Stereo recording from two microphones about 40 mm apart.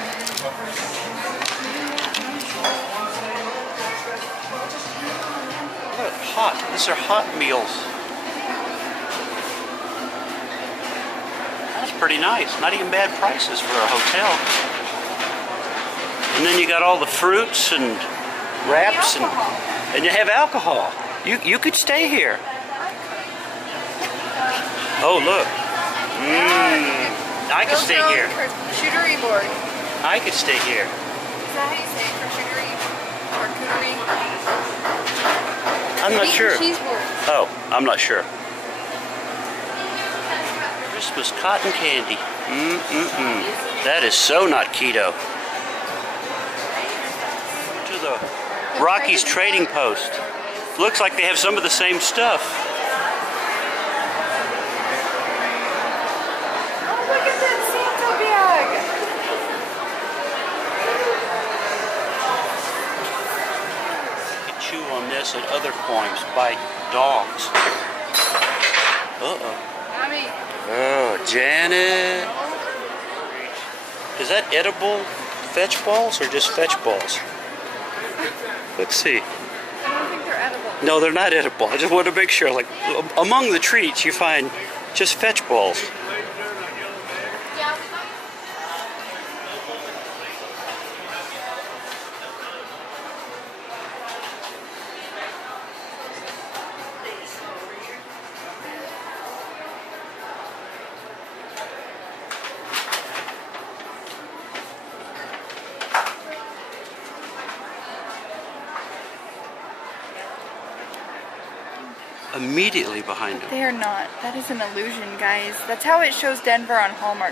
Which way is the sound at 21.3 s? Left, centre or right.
Left.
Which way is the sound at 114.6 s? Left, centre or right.
Left.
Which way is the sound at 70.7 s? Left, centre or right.
Centre.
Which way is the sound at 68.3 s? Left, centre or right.
Centre.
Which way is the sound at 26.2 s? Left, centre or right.
Centre.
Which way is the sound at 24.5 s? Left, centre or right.
Centre.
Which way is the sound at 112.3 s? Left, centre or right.
Centre.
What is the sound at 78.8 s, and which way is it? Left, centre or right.
Speech, centre.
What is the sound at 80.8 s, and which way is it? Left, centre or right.
Speech, centre.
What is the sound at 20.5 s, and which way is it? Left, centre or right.
A man's voice, left.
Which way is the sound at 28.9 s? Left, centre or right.
Centre.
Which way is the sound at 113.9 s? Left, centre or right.
Left.